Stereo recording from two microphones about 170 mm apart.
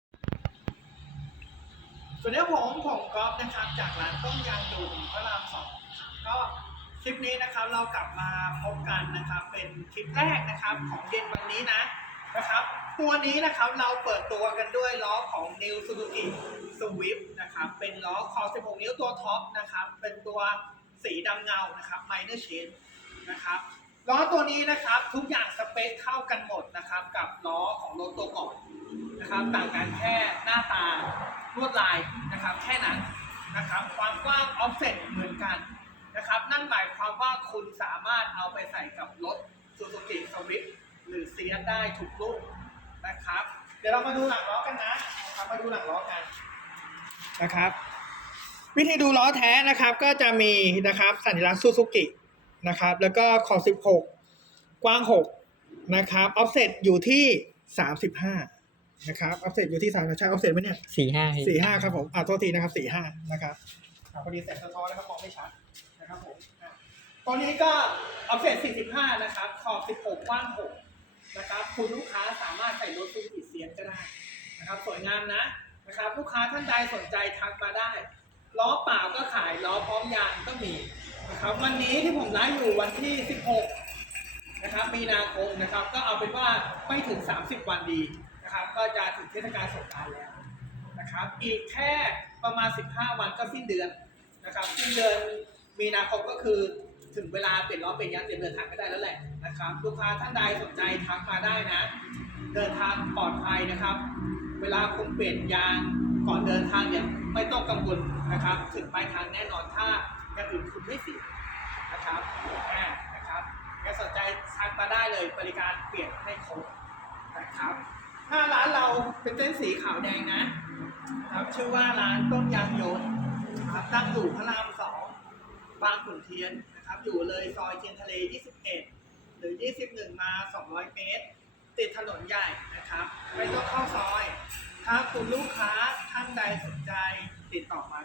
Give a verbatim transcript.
สวัสดีผมผมก๊อฟนะครับจากร้านต้มยำดูพระรามสองก็คลิปนี้นะครับเรากลับมาพบกันนะครับเป็นคลิปแรกนะครับของเย็นวันนี้นะนะครับตัวนี้นะครับเราเปิดตัวกันด้วยล้อของ New Suzuki Swift นะครับเป็นล้อคอสิบหกนิ้วตัวท็อปนะครับเป็นตัวสีดำเงานะครับ Minor Change นะครับล้อตัวนี้นะครับทุกอย่างสเปคเข้ากันหมดนะครับกับล้อของรถตัวก่อนนะครับต่างกันแค่หน้าตาลวดลายนะครับแค่นั้นนะครับความกว้างออฟเซ็ตเหมือนกันนะครับนั่นหมายความว่าคุณสามารถเอาไปใส่กับรถ Suzuki Swift หรือ ซี เอส ได้ทุกรุ่นนะครับเดี๋ยวเรามาดูหลังล้อกันนะนะครับมาดูหลังล้อกันนะครับวิธีดูล้อแท้นะครับก็จะมีนะครับสัญลักษณ์ Suzuki นะครับแล้วก็ขอบสิบหกกว้างหกนะครับออฟเซ็ตอยู่ที่สามสิบห้านะครับออฟเซ็ตอยู่ที่สามใช่ออฟเซ็ตไหมเนี่ยสี่ห้าสี่ห้าครับผมอ่ะโทษทีนะครับสี่ห้านะครับพอดีแสงสะท้อนนะครับมองไม่ชัดนะครับผมตอนนี้ก็ออฟเซ็ตสี่สิบห้านะครับขอบสิบหกกว้างหกนะครับคุณลูกค้าสามารถใส่รถซูซูกิเซียนก็ได้นะครับสวยงามนะนะครับลูกค้าท่านใดสนใจทักมาได้ล้อเปล่าก็ขายล้อพร้อมยางก็มีนะครับวันนี้ที่ผมไลฟ์อยู่วันที่สิบหกนะครับมีนาคมนะครับก็เอาเป็นว่าไม่ถึงสามสิบวันดีนะครับก็จะถึงเทศกาลสงกรานต์แล้วนะครับอีกแค่ประมาณสิบห้าวันก็สิ้นเดือนนะครับสิ้นเดือนมีนาคมก็คือถึงเวลาเปลี่ยนล้อเปลี่ยนยางเตรียมเดินทางก็ได้แล้วแหละนะครับลูกค้าท่านใดสนใจทักมาได้นะเดินทางปลอดภัยนะครับเวลาคุณเปลี่ยนยางก่อนเดินทางเนี่ยไม่ต้องกังวลนะครับถึงปลายทางแน่นอนถ้าอย่างอื่นคุณไม่เสียนะครับนะครับถ้าสนใจทักมาได้เลยบริการเปลี่ยนให้ครบนะครับถ้าร้านเราเป็นเส้นสีขาวแดงนะครับชื่อว่าร้านต้มยำโยนนะครับตั้งอยู่พระรามสองบางขุนเทียนนะครับอยู่เลยซอยเทียนทะเลยี่สิบเอ็ดหรือยี่สิบเอ็ดมาสองร้อยเมตรติดถนนใหญ่นะครับไม่ต้องเข้าซอยถ้าคุณลูกค้าท่านใดสนใจติดต่อมา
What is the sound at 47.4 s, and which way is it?
Speech, 65° right (ahead or behind).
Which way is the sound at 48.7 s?
55° right (ahead or behind).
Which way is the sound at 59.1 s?
50° right (ahead or behind).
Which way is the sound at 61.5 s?
45° right (ahead or behind).